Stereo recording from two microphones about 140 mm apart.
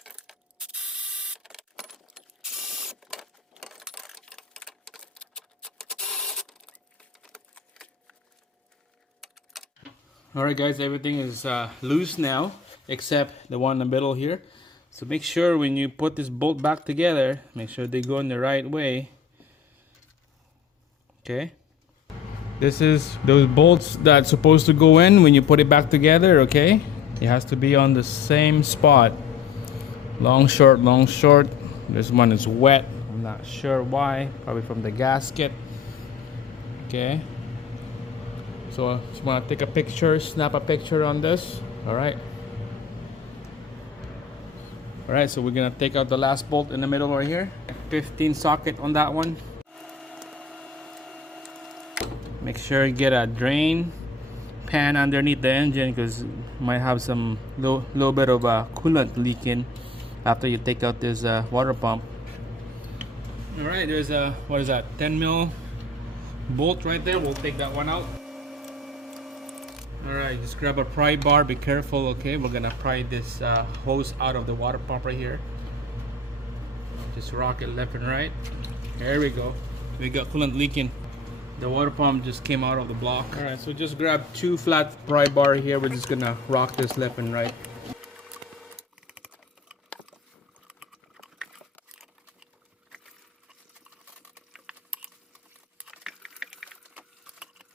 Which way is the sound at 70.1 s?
90° right.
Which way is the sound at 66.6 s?
90° right.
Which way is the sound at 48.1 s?
25° right (ahead or behind).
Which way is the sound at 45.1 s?
80° left.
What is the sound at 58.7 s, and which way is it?
A man's voice, 25° right (ahead or behind).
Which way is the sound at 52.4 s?
20° right (ahead or behind).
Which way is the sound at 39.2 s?
35° left (ahead or behind).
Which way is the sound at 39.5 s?
60° left (ahead or behind).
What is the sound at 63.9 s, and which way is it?
A man's voice, 90° right.